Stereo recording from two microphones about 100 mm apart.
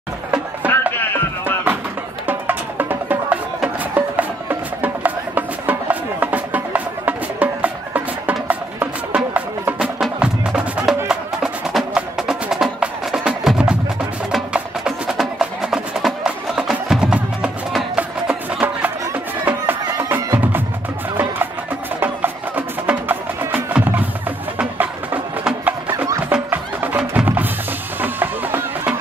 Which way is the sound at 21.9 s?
20° right (ahead or behind).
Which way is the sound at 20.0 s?
30° right (ahead or behind).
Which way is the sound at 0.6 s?
15° right (ahead or behind).